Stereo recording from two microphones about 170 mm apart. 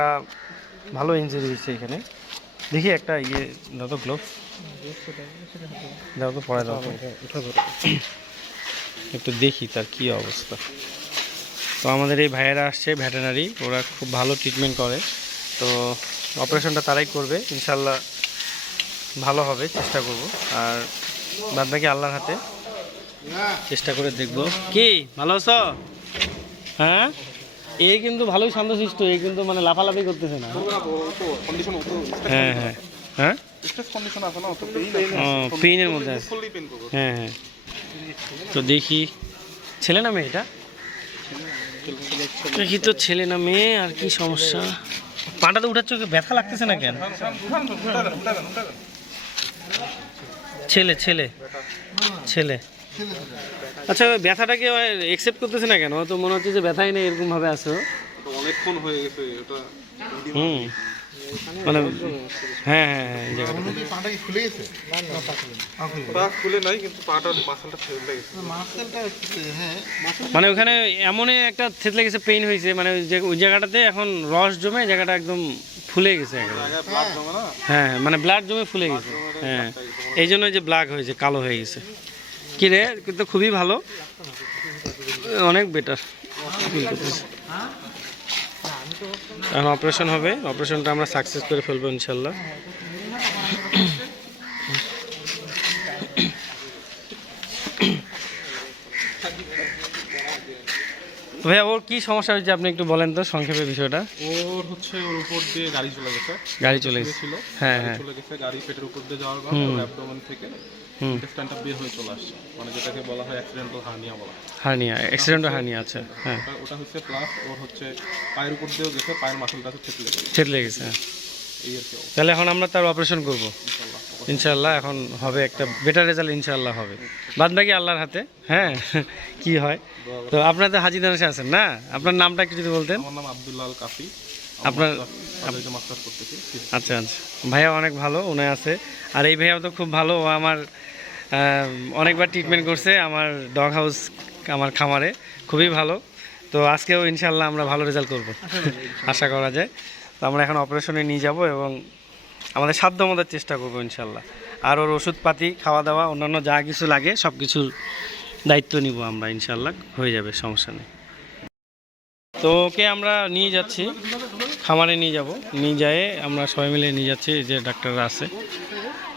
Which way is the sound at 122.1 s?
25° right (ahead or behind).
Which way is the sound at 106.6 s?
20° right (ahead or behind).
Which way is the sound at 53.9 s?
10° right (ahead or behind).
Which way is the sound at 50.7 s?
10° left (ahead or behind).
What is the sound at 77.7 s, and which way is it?
Speech, 20° right (ahead or behind).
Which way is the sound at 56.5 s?
5° left (ahead or behind).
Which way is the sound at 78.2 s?
Centre (ahead or behind).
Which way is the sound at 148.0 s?
10° right (ahead or behind).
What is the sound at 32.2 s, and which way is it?
Speech, 10° left (ahead or behind).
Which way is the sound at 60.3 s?
15° right (ahead or behind).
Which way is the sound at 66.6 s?
30° left (ahead or behind).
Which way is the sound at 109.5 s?
15° right (ahead or behind).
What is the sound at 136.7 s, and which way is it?
Speech, 5° right (ahead or behind).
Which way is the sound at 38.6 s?
30° right (ahead or behind).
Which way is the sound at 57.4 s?
20° left (ahead or behind).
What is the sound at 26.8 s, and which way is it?
A man's voice, 30° left (ahead or behind).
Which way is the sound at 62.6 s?
10° right (ahead or behind).